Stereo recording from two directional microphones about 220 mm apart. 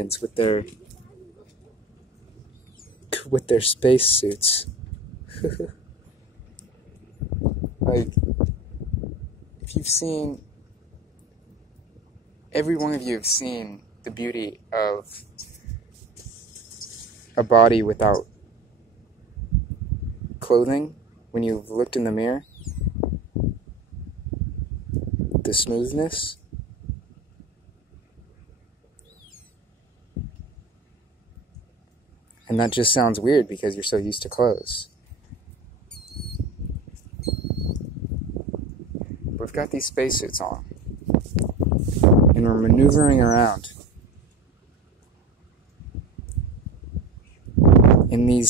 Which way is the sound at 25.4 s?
25° left (ahead or behind).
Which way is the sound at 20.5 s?
15° right (ahead or behind).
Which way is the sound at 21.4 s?
25° left (ahead or behind).